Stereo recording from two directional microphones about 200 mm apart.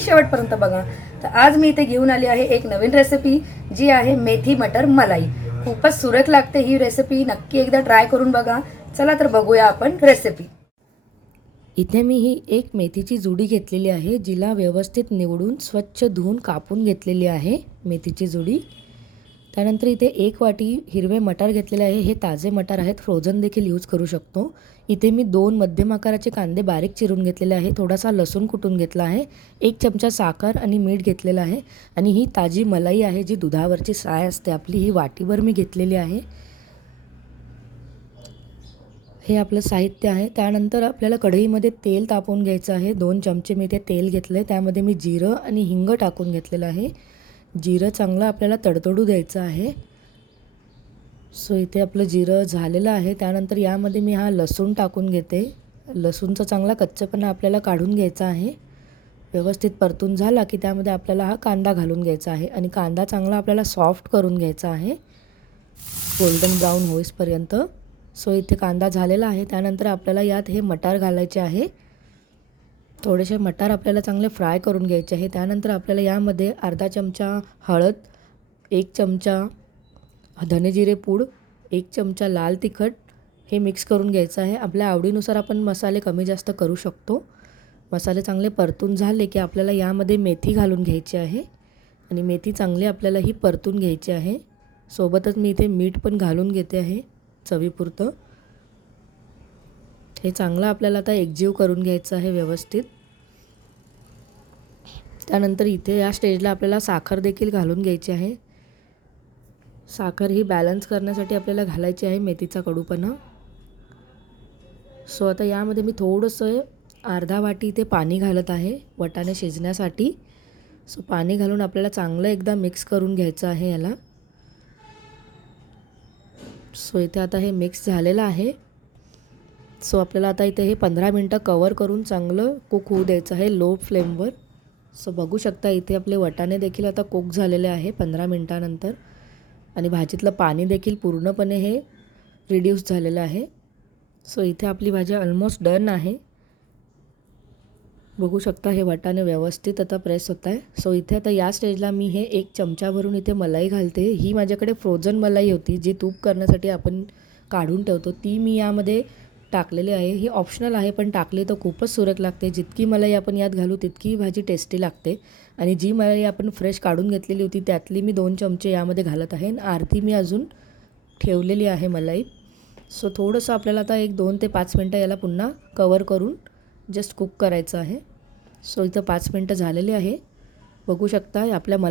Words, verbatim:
शेवटपर्यंत बघा. तर आज मी इथे घेऊन आली आहे एक नवीन रेसिपी जी आहे मेथी मटर मलाई. खूपच सुरेख लागते ही रेसिपी, नक्की एकदा ट्राय करून बघा. चला तर बघूया आपण रेसिपी. इथे मी ही एक मेथीची जुडी घेतलेली आहे, जिला व्यवस्थित निवडून स्वच्छ धुवून कापून घेतलेली आहे मेथीची जुडी. त्यानंतर इथे एक वाटी हिरवे मटार घेतलेले आहे. हे ताजे मटार आहेत, फ्रोझन देखील यूज करू शकतो. इथे मी दोन मध्यम आकाराचे कांदे बारीक चिरून घेतलेले आहे. थोडासा लसूण कुटून घेतला आहे. एक चमचा साखर आणि मीठ घेतलेलं आहे. आणि ही ताजी मलाई आहे जी दुधावरची साय असते आपली, ही वाटीभर मी घेतलेली आहे. हे आपलं साहित्य आहे. त्यानंतर आपल्याला कढईमध्ये तेल तापवून घ्यायचं आहे. दोन चमचे मी ते तेल घेतले. त्यामध्ये मी जिरं आणि हिंग टाकून घेतलेलं आहे. जिरं चांगलं आपल्याला तडतडू द्यायचं आहे. सो इथे आपलं जिरं झालेलं आहे. त्यानंतर यामध्ये मी हा लसूण टाकून घेते. लसूणचा चांगला कच्चेपणा आपल्याला काढून घ्यायचा आहे. व्यवस्थित परतून झाला की त्यामध्ये आपल्याला हा कांदा घालून घ्यायचा आहे आणि कांदा चांगला आपल्याला सॉफ्ट करून घ्यायचा आहे गोल्डन ब्राऊन होईसपर्यंत. सो इथे कांदा झालेला आहे. त्यानंतर आपल्याला यात हे मटार घालायचे आहे. थोडेसे मटार आपल्याला चांगले फ्राय करून घ्यायचे आहे. त्यानंतर आपल्याला यामध्ये अर्धा चमचा हळद, एक चमचा धने जिरे पूड, एक चमचा लाल तिखट हे मिक्स करून घ्यायचं आहे. आपल्या आवडीनुसार आपण मसाले कमी जास्त करू शकतो. मसाले चांगले परतून झाले की आपल्याला यामध्ये मेथी घालून घ्यायची आहे आणि मेथी चांगली आपल्याला ही परतून घ्यायची आहे. सोबतच मी इथे मीठ पण घालून घेते आहे चवीपुरतं. हे चांगलं आपल्याला आता एकजीव करून घ्यायचं आहे व्यवस्थित. त्यानंतर इथे या स्टेजला आपल्याला साखर देखील घालून घ्यायची आहे. साखर ही बॅलन्स करण्यासाठी आपल्याला घालायची आहे मेथीचा कडूपणा. सो आता यामध्ये मी थोडंसं अर्धा वाटी इथे पाणी घालत आहे वाटाणे शिजण्यासाठी. सो पाणी घालून आपल्याला चांगलं एकदा मिक्स करून घ्यायचं आहे याला. सो इथे आता हे मिक्स झालेलं आहे. सो आपल्याला आता इथे हे पंधरा मिनटं कवर करून चांगलं कुक होऊ द्यायचं आहे लो फ्लेमवर. सो बघू शकता इथे आपले वाटाणे देखील आता कुक झालेले आहे पंधरा मिनटानंतर आणि भाजीतलं पाणी देखील पूर्णपणे हे रिड्यूस झालेलं आहे. सो इथे आपली भाजी ऑलमोस्ट डन आहे. बघू शकता हे वाटाणे व्यवस्थित आता प्रेस होत आहे. सो इथे आता या स्टेजला मी हे एक चमचा भरून इथे मलाई घालते. ही माझ्याकडे फ्रोझन मलाई होती जी तूप करण्यासाठी आपण काढून ठेवतो, ती मी यामध्ये टाकलेली आहे. ही ऑप्शनल आहे पण टाकली तर खूपच सुरेख लागते. जितकी मलाई आपण यात घालू तितकी भाजी टेस्टी लागते. आणि जी मलाई आपण फ्रेश काढून घेतलेली होती त्यातली मी दोन चमचे यामध्ये घालत आहे. अर्धी मी अजून ठेवलेली आहे मलाई. सो थोडंसं आपल्याला आता एक दोन ते पाच मिनटं याला पुन्हा कवर करून जस्ट कुक करायचं आहे. सो इथं पाच मिनटं झालेली आहे. बघू शकता आपल्या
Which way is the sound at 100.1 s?
50° right (ahead or behind).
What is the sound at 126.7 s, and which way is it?
A woman's voice, 45° right (ahead or behind).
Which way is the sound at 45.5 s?
50° right (ahead or behind).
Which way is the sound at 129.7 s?
45° right (ahead or behind).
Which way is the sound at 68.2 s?
50° right (ahead or behind).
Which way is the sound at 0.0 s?
10° left (ahead or behind).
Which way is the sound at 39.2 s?
45° right (ahead or behind).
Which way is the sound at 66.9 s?
45° right (ahead or behind).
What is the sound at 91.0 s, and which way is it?
A woman's voice, 50° right (ahead or behind).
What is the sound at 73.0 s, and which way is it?
Speech, 50° right (ahead or behind).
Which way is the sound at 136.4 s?
45° right (ahead or behind).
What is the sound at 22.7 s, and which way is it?
A woman's voice, 45° right (ahead or behind).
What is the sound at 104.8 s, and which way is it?
A woman's voice, 40° right (ahead or behind).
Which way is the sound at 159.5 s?
45° right (ahead or behind).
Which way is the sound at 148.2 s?
55° right (ahead or behind).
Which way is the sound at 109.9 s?
50° right (ahead or behind).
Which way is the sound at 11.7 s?
50° right (ahead or behind).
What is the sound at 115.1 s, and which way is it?
A woman's voice, 45° right (ahead or behind).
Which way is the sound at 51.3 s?
45° right (ahead or behind).